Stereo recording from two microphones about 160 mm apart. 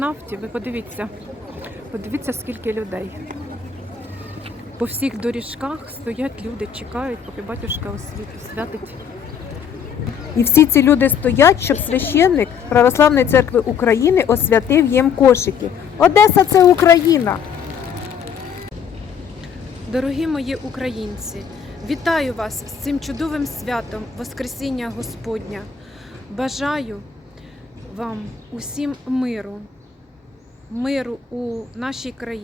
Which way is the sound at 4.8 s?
10° right (ahead or behind).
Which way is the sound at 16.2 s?
15° left (ahead or behind).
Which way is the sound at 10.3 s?
15° left (ahead or behind).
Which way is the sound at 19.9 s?
Centre (ahead or behind).